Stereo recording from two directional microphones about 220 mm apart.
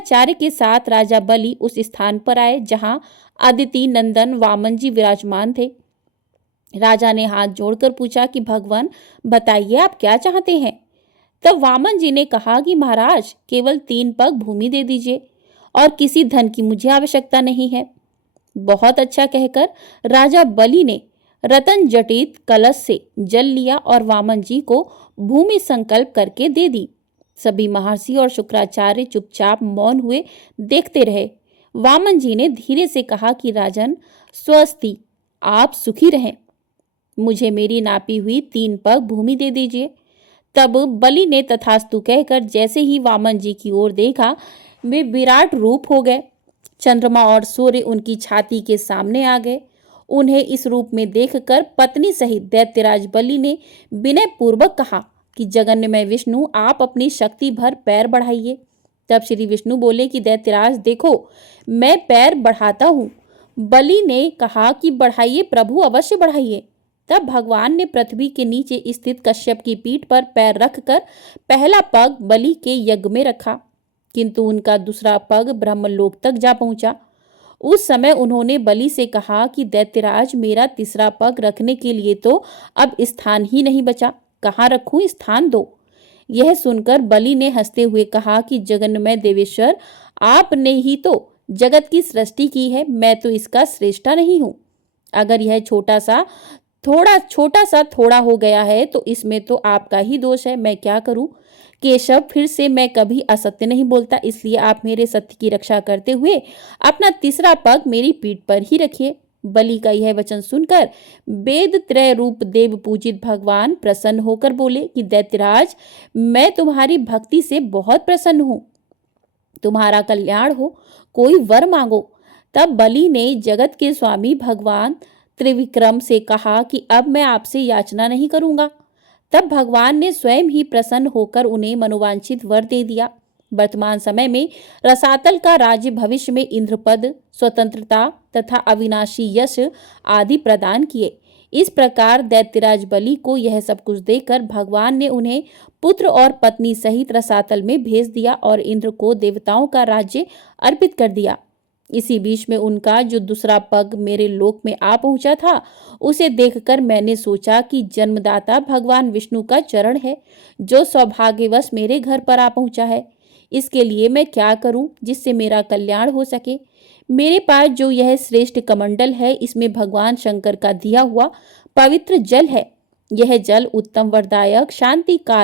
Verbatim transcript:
आचार्य के साथ राजा बलि उस स्थान पर आए जहां अदिति नंदन वामन जी विराजमान थे। राजा ने हाथ जोड़कर पूछा कि भगवान बताइए आप क्या चाहते हैं। तब वामन जी ने कहा कि महाराज केवल तीन पग भूमि दे दीजिए और किसी धन की मुझे आवश्यकता नहीं है। बहुत अच्छा कहकर राजा बलि ने रतन जटित कलश से जल लिया और वामन जी को भूमि संकल्प करके दे दी। सभी महर्षि और शुक्राचार्य चुपचाप मौन हुए देखते रहे। वामन जी ने धीरे से कहा कि राजन स्वस्ति, आप सुखी रहें, मुझे मेरी नापी हुई तीन पग भूमि दे दीजिए। तब बलि ने तथास्तु कहकर जैसे ही वामन जी की ओर देखा वे विराट रूप हो गए। चंद्रमा और सूर्य उनकी छाती के सामने आ गए। उन्हें इस रूप में देखकर पत्नी सहित दैत्यराज बलि ने विनय पूर्वक कहा कि जगन्यमय विष्णु आप अपनी शक्ति भर पैर बढ़ाइए। तब श्री विष्णु बोले कि दैत्यराज देखो मैं पैर बढ़ाता हूँ। बलि ने कहा कि बढ़ाइए प्रभु, अवश्य बढ़ाइए। तब भगवान ने पृथ्वी के नीचे स्थित कश्यप की पीठ पर पैर रखकर पहला पग बलि के यज्ञ में रखा, किंतु उनका दूसरा पग ब्रह्मलोक तक जा पहुंचा। उस समय उन्होंने बलि से कहा कि दैत्यराज मेरा तीसरा पग रखने के लिए तो अब स्थान ही नहीं बचा, कहाँ रखूं, स्थान दो। यह सुनकर बलि ने हंसते हुए कहा कि जगन्मय देवेश्वर आपने ही तो जगत की सृष्टि की है, मैं तो इसका श्रेष्ठा नहीं हूँ। अगर यह छोटा सा थोड़ा छोटा सा थोड़ा हो गया है तो इसमें तो आपका ही दोष है, मैं क्या करूं। केशव फिर से मैं कभी असत्य नहीं बोलता, इसलिए आप मेरे सत्य की रक्षा करते हुए अपना तीसरा पग मेरी पीठ पर ही रखिए। बलि का यह वचन सुनकर वेद त्रय रूप देव पूजित भगवान प्रसन्न होकर बोले कि दैत्यराज मैं तुम्हारी भक्ति से बहुत प्रसन्न हूँ, तुम्हारा कल्याण हो, कोई वर मांगो। तब बलि ने जगत के स्वामी भगवान त्रिविक्रम से कहा कि अब मैं आपसे याचना नहीं करूंगा। तब भगवान ने स्वयं ही प्रसन्न होकर उन्हें मनोवांछित वर दे दिया। वर्तमान समय में रसातल का राज्य भविष्य में इंद्रपद, स्वतंत्रता तथा अविनाशी यश आदि प्रदान किए। इस प्रकार दैत्यराज बलि को यह सब कुछ देकर भगवान ने उन्हें पुत्र और पत्नी सहित रसातल में भेज दिया और इंद्र को देवताओं का राज्य अर्पित कर दिया। इसी बीच में उनका जो दूसरा पग मेरे लोक में आ पहुंचा था, उसे देखकर मैंने सोचा कि जन्मदाता भगवान विष्णु का चरण है जो सौभाग्यवश मेरे घर पर आ पहुंचा है। इसके लिए मैं क्या करूं जिससे मेरा कल्याण हो सके। मेरे पास जो यह श्रेष्ठ कमंडल है, इसमें भगवान शंकर का दिया हुआ पवित्र जल है। यह जल उत्तम वरदायक, शांतिकार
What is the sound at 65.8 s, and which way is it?
A woman's voice, 50° right (ahead or behind).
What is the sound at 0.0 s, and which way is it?
A woman's voice, 50° right (ahead or behind).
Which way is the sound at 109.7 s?
50° right (ahead or behind).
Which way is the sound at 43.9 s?
50° right (ahead or behind).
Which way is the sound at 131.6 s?
50° right (ahead or behind).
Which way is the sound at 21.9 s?
50° right (ahead or behind).